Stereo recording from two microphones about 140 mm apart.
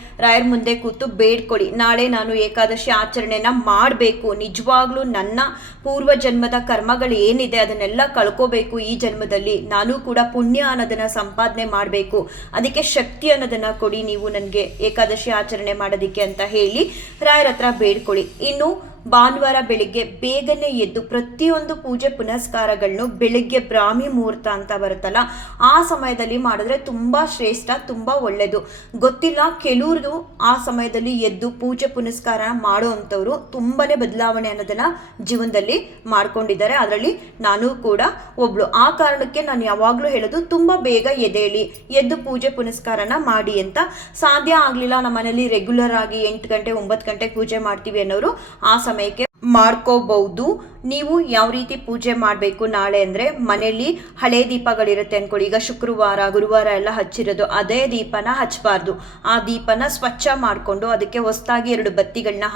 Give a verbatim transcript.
ರಾಯರ ಮುಂದೆ ಕೂತು ಬೇಡ್ಕೊಳ್ಳಿ, ನಾಳೆ ನಾನು ಏಕಾದಶಿ ಆಚರಣೆನ ಮಾಡಬೇಕು, ನಿಜವಾಗ್ಲೂ ನನ್ನ ಪೂರ್ವ ಜನ್ಮದ ಕರ್ಮಗಳು ಏನಿದೆ ಅದನ್ನೆಲ್ಲ ಕಳ್ಕೋಬೇಕು, ಈ ಜನ್ಮದಲ್ಲಿ ನಾನು ಕೂಡ ಪುಣ್ಯ ಅನ್ನೋದನ್ನು ಸಂಪಾದನೆ ಮಾಡಬೇಕು, ಅದಕ್ಕೆ ಶಕ್ತಿ ಅನ್ನೋದನ್ನು ಕೊಡಿ ನೀವು ನನಗೆ ಏಕಾದಶಿ ಆಚರಣೆ ಮಾಡೋದಕ್ಕೆ ಅಂತ ಹೇಳಿ ರಾಯರ ಹತ್ರ ಬೇಡ್ಕೊಳ್ಳಿ. ಇನ್ನು ಭಾನುವಾರ ಬೆಳಿಗ್ಗೆ ಬೇಗನೆ ಎದ್ದು ಪ್ರತಿಯೊಂದು ಪೂಜೆ ಪುನಸ್ಕಾರಗಳನ್ನು ಬೆಳಿಗ್ಗೆ ಬ್ರಾಹ್ಮಿ ಮುಹೂರ್ತ ಅಂತ ಬರುತ್ತಲ್ಲ ಆ ಸಮಯದಲ್ಲಿ ಮಾಡಿದ್ರೆ ತುಂಬ ಶ್ರೇಷ್ಠ, ತುಂಬ ಒಳ್ಳೆಯದು. ಗೊತ್ತಿಲ್ಲ, ಕೆಲವ್ರದು ಆ ಸಮಯದಲ್ಲಿ ಎದ್ದು ಪೂಜೆ ಪುನಸ್ಕಾರ ಮಾಡೋ ಅಂಥವ್ರು ತುಂಬಾ ಬದಲಾವಣೆ ಅನ್ನೋದನ್ನು ಜೀವನದಲ್ಲಿ ಮಾಡ್ಕೊಂಡಿದ್ದಾರೆ. ಅದರಲ್ಲಿ ನಾನು ಕೂಡ ಒಬ್ಳು. ಆ ಕಾರಣಕ್ಕೆ ನಾನು ಯಾವಾಗಲೂ ಹೇಳೋದು ತುಂಬ ಬೇಗ ಎದ್ದೇಳಿ ಎದ್ದು ಪೂಜೆ ಪುನಸ್ಕಾರನ ಮಾಡಿ ಅಂತ. ಸಾಧ್ಯ ಆಗಲಿಲ್ಲ, ನಮ್ಮ ಮನೇಲಿ ರೆಗ್ಯುಲರ್ ಆಗಿ ಎಂಟು ಗಂಟೆ ಒಂಬತ್ತು ಗಂಟೆಗೆ ಪೂಜೆ ಮಾಡ್ತೀವಿ ಅನ್ನೋರು ಆ ಸಮಯಕ್ಕೆ ಮಾಡ್ಕೋಬಹುದು. ನೀವು ಯಾವ ರೀತಿ ಪೂಜೆ ಮಾಡಬೇಕು ನಾಳೆ ಅಂದರೆ, ಮನೆಯಲ್ಲಿ ಹಳೆ ದೀಪಗಳಿರುತ್ತೆ ಅಂದ್ಕೊಳ್ಳಿ, ಈಗ ಶುಕ್ರವಾರ ಗುರುವಾರ ಎಲ್ಲ ಹಚ್ಚಿರೋದು ಅದೇ ದೀಪನ ಹಚ್ಚಬಾರ್ದು. ಆ ದೀಪನ ಸ್ವಚ್ಛ ಮಾಡಿಕೊಂಡು ಅದಕ್ಕೆ ಹೊಸದಾಗಿ ಎರಡು ಬತ್ತಿಗಳನ್ನ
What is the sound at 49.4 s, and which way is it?
A woman's voice, 20° right (ahead or behind).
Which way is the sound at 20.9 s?
15° left (ahead or behind).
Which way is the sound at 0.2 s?
10° left (ahead or behind).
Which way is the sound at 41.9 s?
15° left (ahead or behind).